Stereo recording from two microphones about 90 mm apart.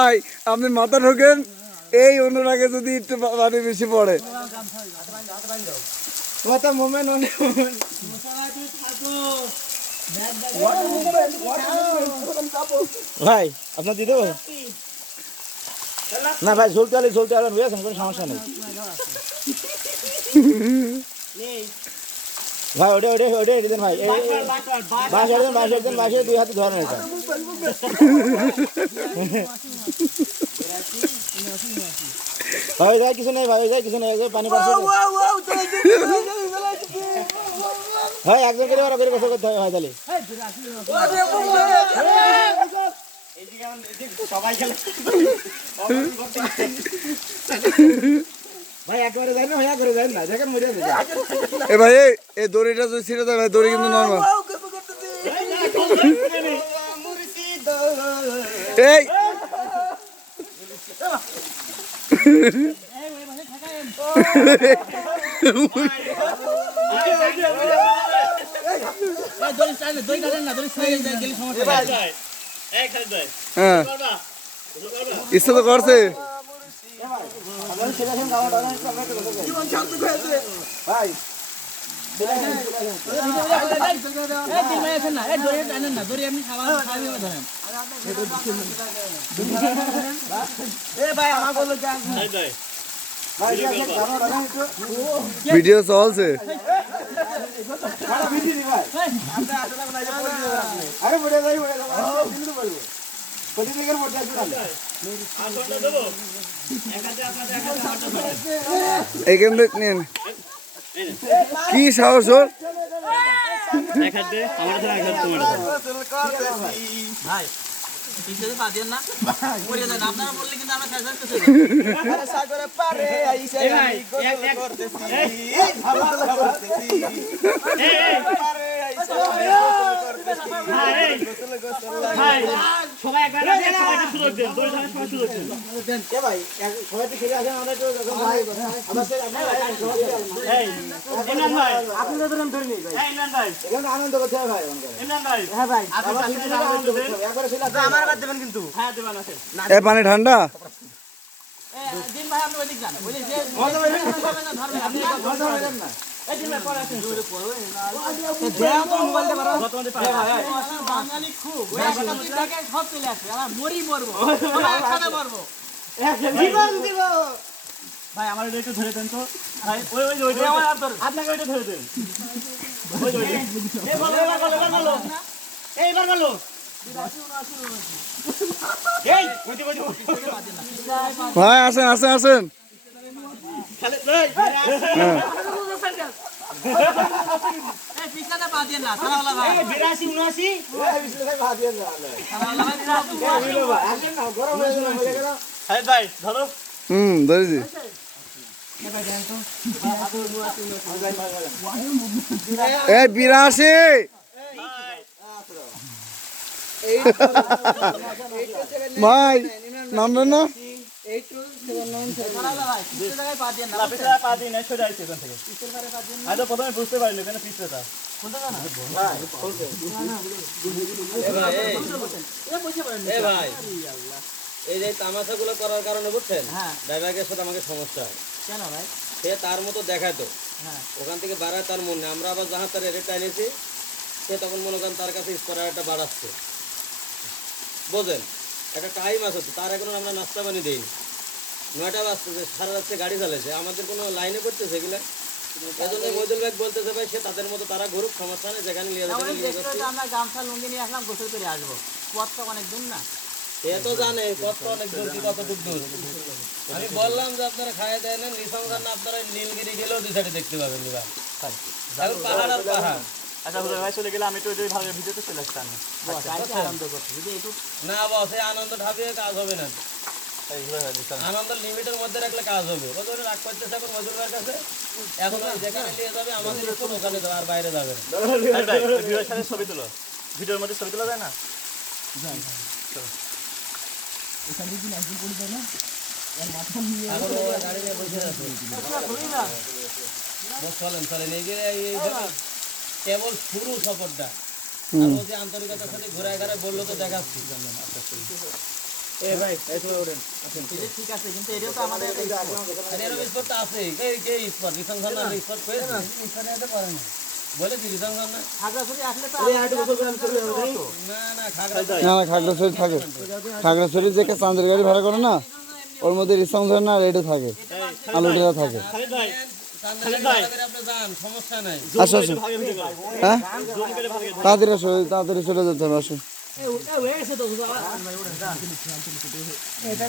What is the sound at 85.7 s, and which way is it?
Speech, 5° right (ahead or behind).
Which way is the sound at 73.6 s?
5° right (ahead or behind).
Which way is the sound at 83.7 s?
Centre (ahead or behind).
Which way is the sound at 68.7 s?
30° left (ahead or behind).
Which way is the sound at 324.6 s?
70° right (ahead or behind).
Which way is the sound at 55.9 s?
15° right (ahead or behind).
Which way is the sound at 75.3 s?
10° right (ahead or behind).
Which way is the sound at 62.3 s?
20° right (ahead or behind).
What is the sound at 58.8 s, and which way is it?
Speech, 10° right (ahead or behind).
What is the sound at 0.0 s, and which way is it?
Speech, 10° right (ahead or behind).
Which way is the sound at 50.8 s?
10° left (ahead or behind).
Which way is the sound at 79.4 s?
25° left (ahead or behind).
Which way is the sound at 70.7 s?
Centre (ahead or behind).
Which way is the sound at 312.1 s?
90° right.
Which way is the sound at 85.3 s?
20° right (ahead or behind).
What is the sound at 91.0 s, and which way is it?
Speech, 10° left (ahead or behind).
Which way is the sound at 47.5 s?
5° right (ahead or behind).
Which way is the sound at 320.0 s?
65° left (ahead or behind).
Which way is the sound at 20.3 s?
20° right (ahead or behind).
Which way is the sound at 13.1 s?
60° right (ahead or behind).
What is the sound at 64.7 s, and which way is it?
Speech, 5° right (ahead or behind).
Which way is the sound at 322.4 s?
50° left (ahead or behind).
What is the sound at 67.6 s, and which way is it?
Speech, 65° left (ahead or behind).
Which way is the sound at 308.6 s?
20° left (ahead or behind).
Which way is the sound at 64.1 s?
25° right (ahead or behind).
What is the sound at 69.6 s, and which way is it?
Speech, centre (ahead or behind).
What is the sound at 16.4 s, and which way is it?
Speech, 50° right (ahead or behind).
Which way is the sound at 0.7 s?
30° right (ahead or behind).